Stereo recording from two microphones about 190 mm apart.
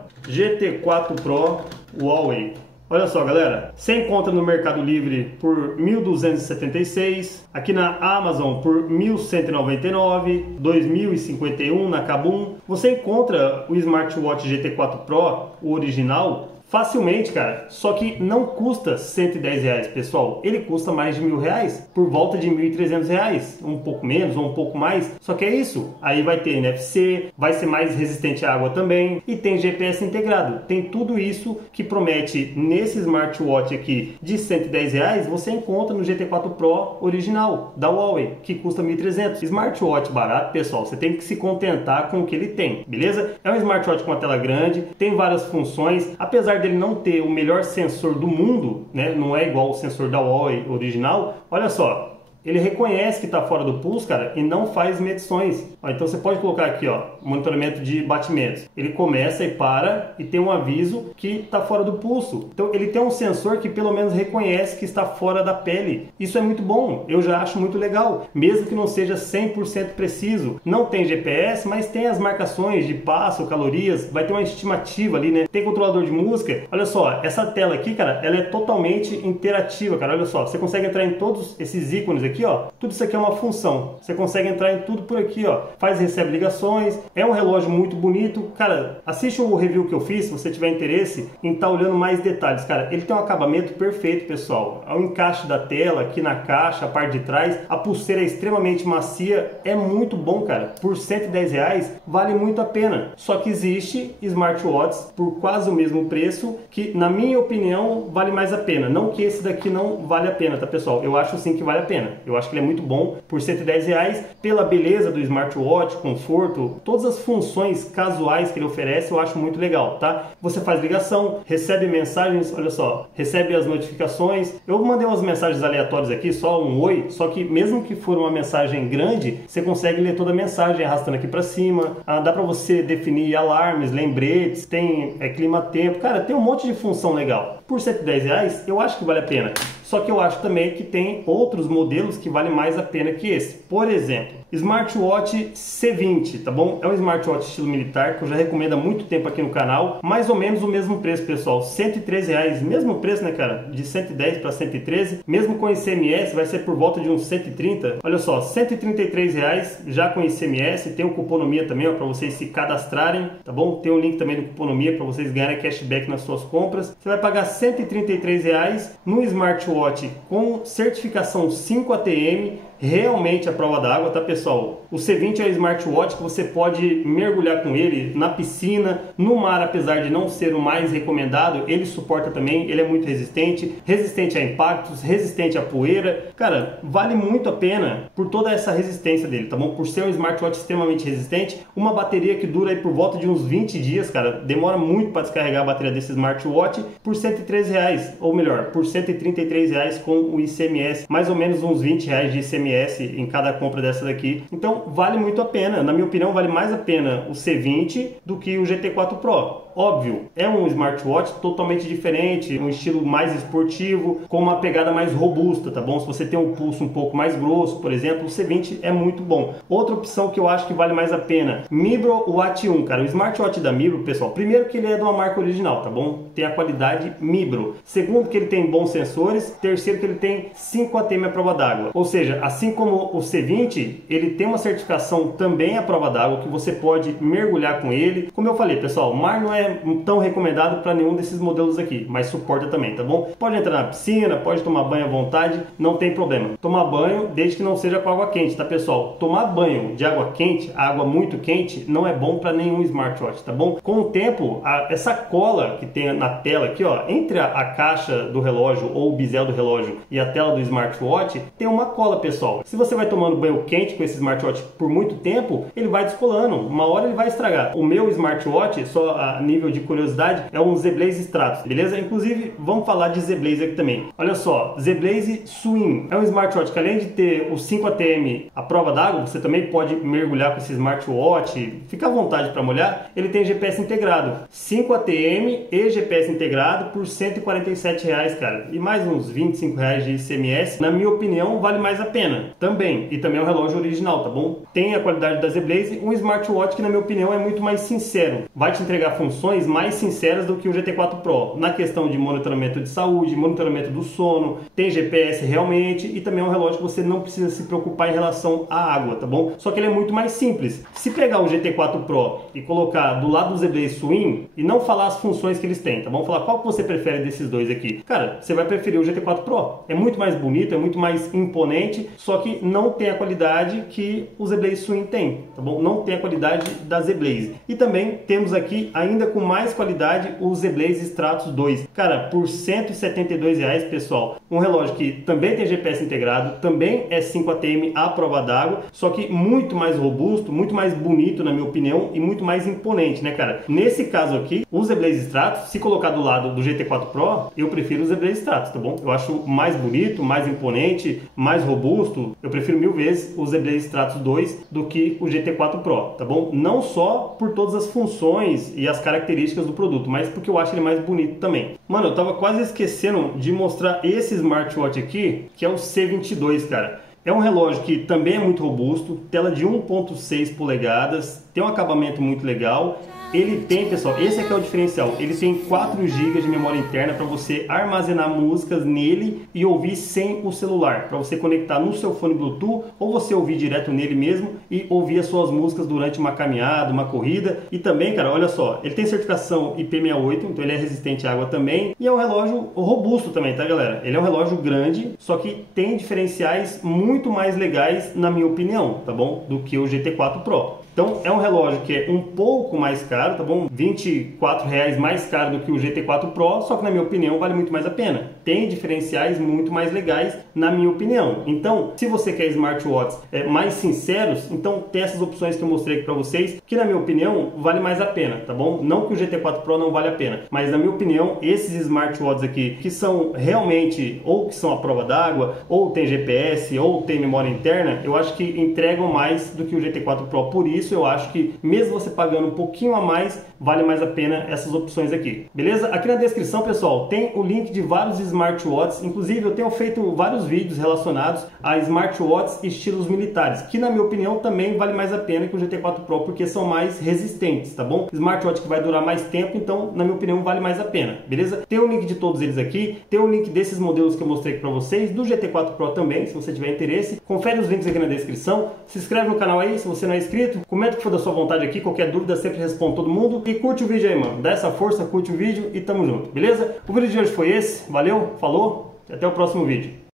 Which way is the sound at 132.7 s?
5° left (ahead or behind).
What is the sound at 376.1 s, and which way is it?
Speech, centre (ahead or behind).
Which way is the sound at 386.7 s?
Centre (ahead or behind).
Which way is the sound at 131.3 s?
40° right (ahead or behind).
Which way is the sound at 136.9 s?
Centre (ahead or behind).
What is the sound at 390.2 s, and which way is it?
Speech, centre (ahead or behind).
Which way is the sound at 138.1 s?
35° right (ahead or behind).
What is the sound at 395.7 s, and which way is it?
Speech, centre (ahead or behind).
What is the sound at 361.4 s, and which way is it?
Speech, centre (ahead or behind).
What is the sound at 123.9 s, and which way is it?
Speech, 45° right (ahead or behind).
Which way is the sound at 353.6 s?
35° right (ahead or behind).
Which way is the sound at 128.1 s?
5° left (ahead or behind).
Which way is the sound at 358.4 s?
Centre (ahead or behind).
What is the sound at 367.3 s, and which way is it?
Speech, centre (ahead or behind).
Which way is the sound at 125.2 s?
Centre (ahead or behind).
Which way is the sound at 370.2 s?
Centre (ahead or behind).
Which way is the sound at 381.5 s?
Centre (ahead or behind).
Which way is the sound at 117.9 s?
5° left (ahead or behind).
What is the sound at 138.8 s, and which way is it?
Speech, 5° left (ahead or behind).